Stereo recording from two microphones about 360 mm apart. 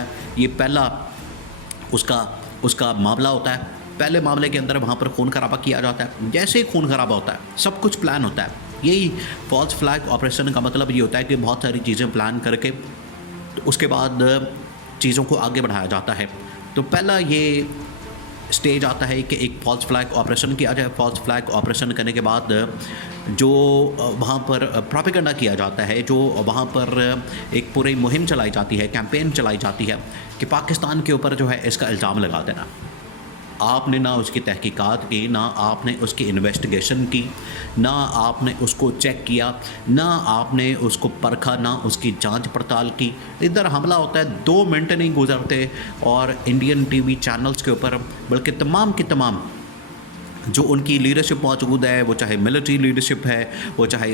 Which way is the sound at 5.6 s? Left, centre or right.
Left.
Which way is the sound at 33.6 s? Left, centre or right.
Left.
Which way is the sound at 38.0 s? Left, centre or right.
Left.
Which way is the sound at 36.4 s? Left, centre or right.
Left.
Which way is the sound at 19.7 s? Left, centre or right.
Left.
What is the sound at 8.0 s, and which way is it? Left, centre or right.
A man's voice, left.